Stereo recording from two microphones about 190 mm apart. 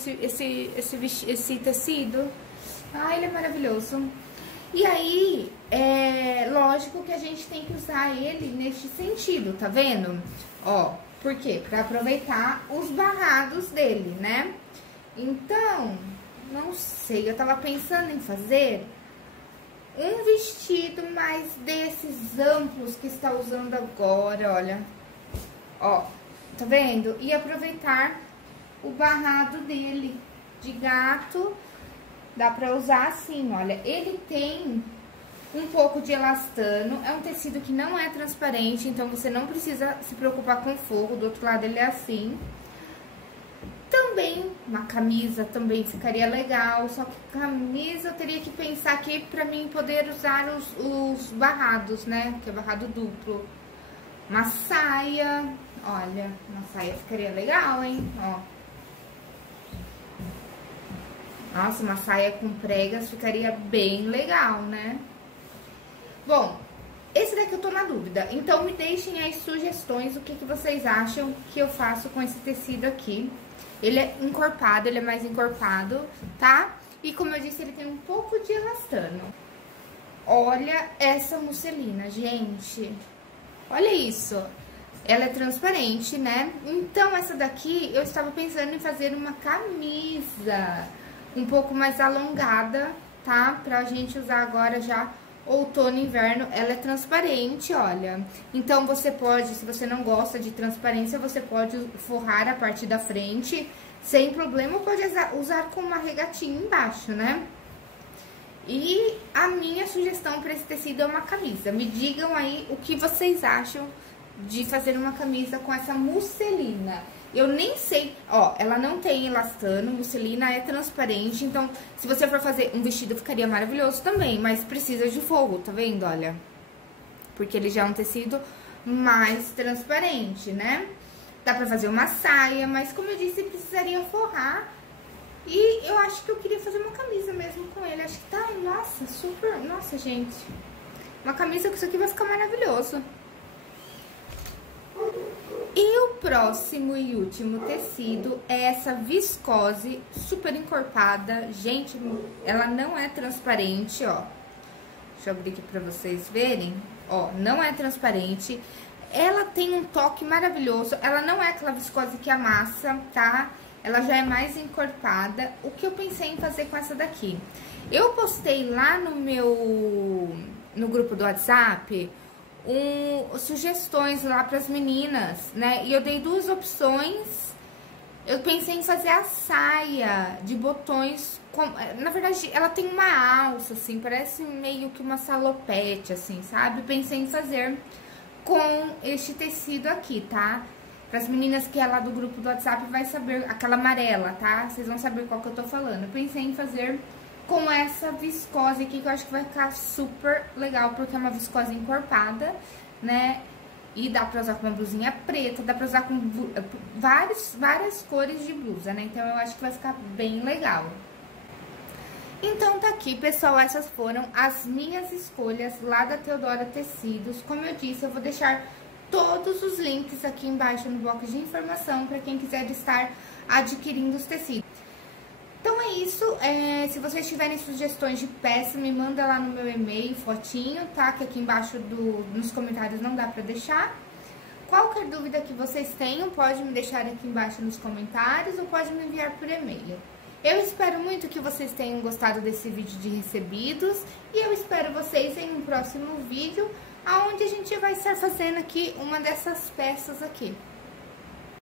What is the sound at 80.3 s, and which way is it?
A woman's voice, 65° left (ahead or behind).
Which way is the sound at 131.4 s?
65° left (ahead or behind).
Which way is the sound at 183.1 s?
65° left (ahead or behind).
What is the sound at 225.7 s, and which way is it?
A woman's voice, 65° left (ahead or behind).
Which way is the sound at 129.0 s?
70° left (ahead or behind).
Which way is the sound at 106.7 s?
70° left (ahead or behind).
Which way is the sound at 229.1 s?
65° left (ahead or behind).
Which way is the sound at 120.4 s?
70° left (ahead or behind).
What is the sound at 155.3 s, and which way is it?
A woman's voice, 70° left (ahead or behind).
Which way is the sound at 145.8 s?
70° left (ahead or behind).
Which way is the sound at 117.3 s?
70° left (ahead or behind).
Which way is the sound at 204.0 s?
65° left (ahead or behind).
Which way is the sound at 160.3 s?
70° left (ahead or behind).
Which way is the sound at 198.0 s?
65° left (ahead or behind).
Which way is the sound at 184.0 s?
65° left (ahead or behind).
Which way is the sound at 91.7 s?
70° left (ahead or behind).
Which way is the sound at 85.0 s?
70° left (ahead or behind).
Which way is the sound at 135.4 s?
65° left (ahead or behind).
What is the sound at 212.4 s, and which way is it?
A woman's voice, 65° left (ahead or behind).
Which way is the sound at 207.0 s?
65° left (ahead or behind).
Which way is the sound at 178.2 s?
70° left (ahead or behind).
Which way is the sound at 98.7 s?
70° left (ahead or behind).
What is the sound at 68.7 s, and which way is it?
A woman's voice, 60° left (ahead or behind).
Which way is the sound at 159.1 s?
70° left (ahead or behind).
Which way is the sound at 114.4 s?
60° left (ahead or behind).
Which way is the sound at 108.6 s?
65° left (ahead or behind).